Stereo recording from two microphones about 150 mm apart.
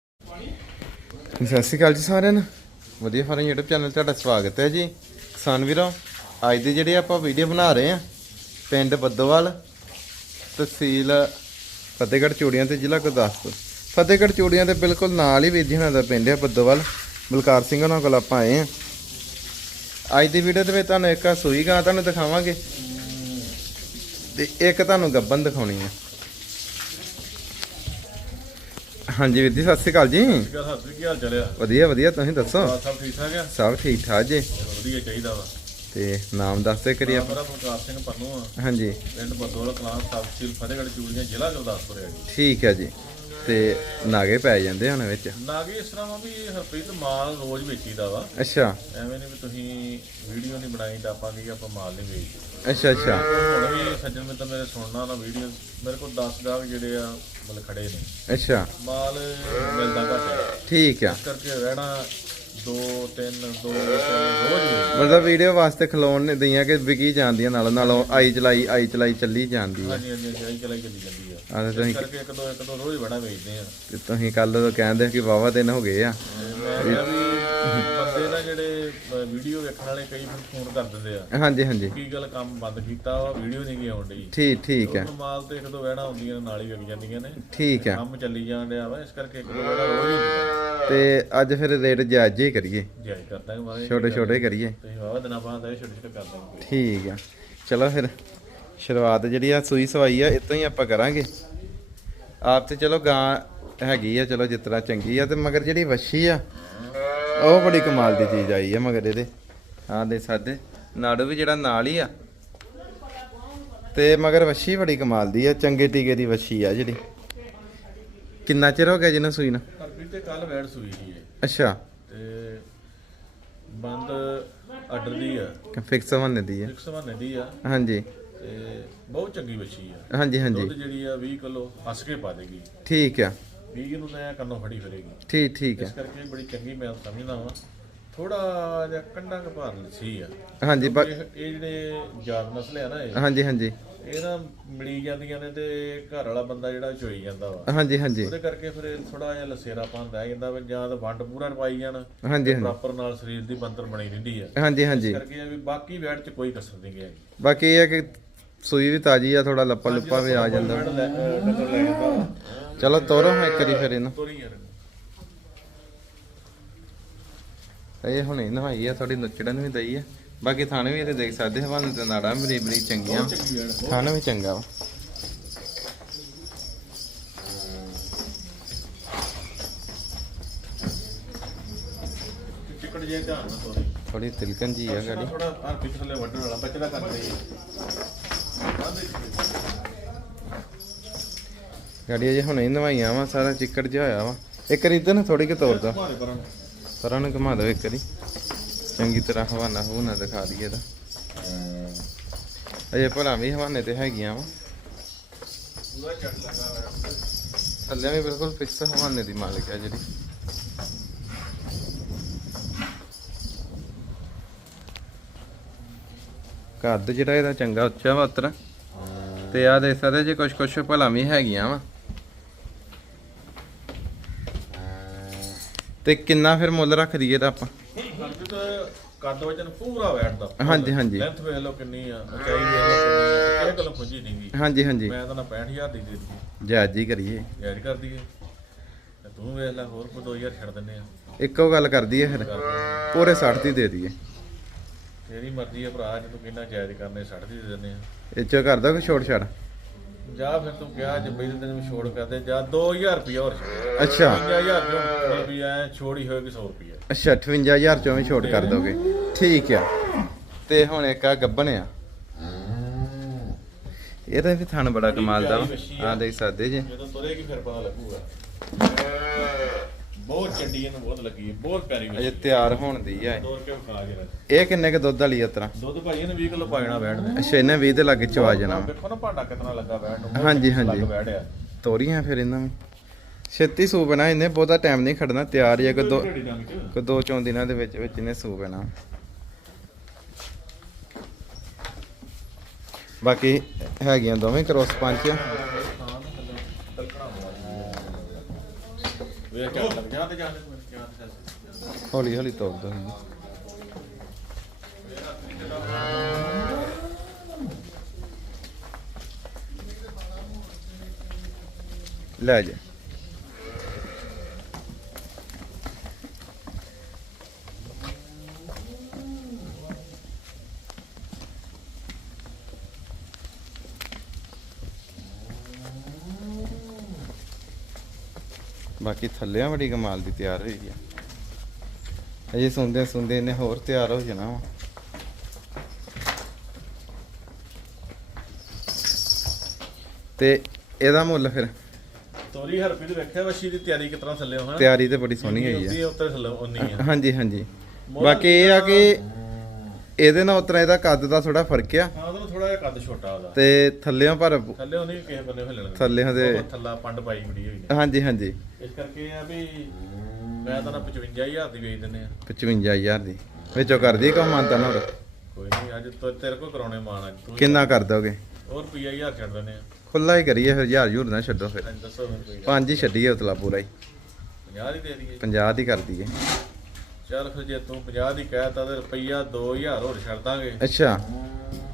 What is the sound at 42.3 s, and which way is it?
Speech, 15° right (ahead or behind).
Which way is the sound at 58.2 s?
15° right (ahead or behind).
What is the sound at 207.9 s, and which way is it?
Speech, 15° right (ahead or behind).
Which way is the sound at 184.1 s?
15° right (ahead or behind).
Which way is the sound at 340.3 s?
15° right (ahead or behind).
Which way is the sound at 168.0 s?
20° right (ahead or behind).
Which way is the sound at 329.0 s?
10° right (ahead or behind).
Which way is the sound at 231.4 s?
30° right (ahead or behind).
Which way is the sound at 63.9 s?
35° right (ahead or behind).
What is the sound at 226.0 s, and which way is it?
A man's voice, 10° right (ahead or behind).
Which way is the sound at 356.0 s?
15° right (ahead or behind).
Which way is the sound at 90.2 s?
20° right (ahead or behind).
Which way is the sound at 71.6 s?
15° right (ahead or behind).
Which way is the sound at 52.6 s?
15° right (ahead or behind).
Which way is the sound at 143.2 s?
20° right (ahead or behind).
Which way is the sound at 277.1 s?
20° right (ahead or behind).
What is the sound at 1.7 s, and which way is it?
Speech, 20° right (ahead or behind).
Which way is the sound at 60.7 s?
20° right (ahead or behind).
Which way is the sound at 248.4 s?
20° right (ahead or behind).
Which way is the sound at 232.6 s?
30° right (ahead or behind).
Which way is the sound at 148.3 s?
5° right (ahead or behind).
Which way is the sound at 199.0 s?
10° right (ahead or behind).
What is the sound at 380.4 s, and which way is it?
A man's voice, 25° right (ahead or behind).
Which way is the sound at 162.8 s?
25° right (ahead or behind).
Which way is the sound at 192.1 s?
15° right (ahead or behind).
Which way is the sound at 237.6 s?
Centre (ahead or behind).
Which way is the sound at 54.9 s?
10° right (ahead or behind).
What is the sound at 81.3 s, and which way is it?
Speech, 20° right (ahead or behind).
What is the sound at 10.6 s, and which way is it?
Speech, 15° right (ahead or behind).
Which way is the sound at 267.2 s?
35° left (ahead or behind).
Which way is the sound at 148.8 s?
25° right (ahead or behind).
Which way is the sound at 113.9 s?
15° right (ahead or behind).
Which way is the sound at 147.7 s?
15° right (ahead or behind).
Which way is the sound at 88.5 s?
Centre (ahead or behind).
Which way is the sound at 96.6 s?
20° right (ahead or behind).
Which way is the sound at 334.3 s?
15° right (ahead or behind).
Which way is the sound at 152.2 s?
20° right (ahead or behind).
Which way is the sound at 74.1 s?
15° right (ahead or behind).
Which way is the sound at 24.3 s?
20° right (ahead or behind).